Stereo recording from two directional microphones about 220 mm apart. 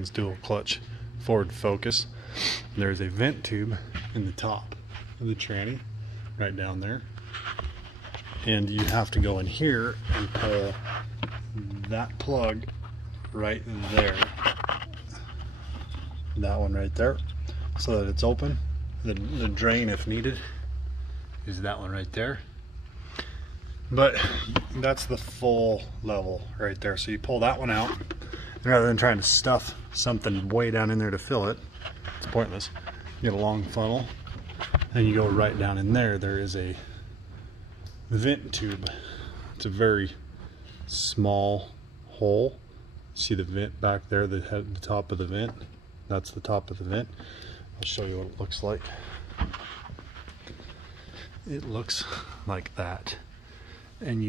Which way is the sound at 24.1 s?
5° left (ahead or behind).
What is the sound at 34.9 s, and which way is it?
Speech, 30° right (ahead or behind).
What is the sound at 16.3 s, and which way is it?
Speech, centre (ahead or behind).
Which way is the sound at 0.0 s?
Centre (ahead or behind).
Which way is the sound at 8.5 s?
10° left (ahead or behind).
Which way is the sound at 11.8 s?
5° right (ahead or behind).